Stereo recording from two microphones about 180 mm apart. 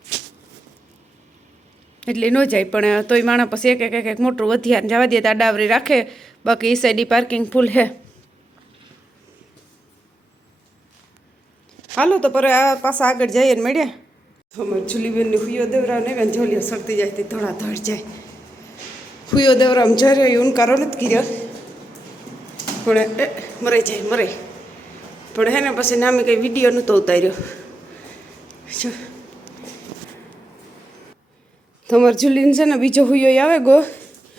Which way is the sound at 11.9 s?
5° left (ahead or behind).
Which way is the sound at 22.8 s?
5° left (ahead or behind).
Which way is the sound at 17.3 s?
10° left (ahead or behind).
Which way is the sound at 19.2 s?
25° left (ahead or behind).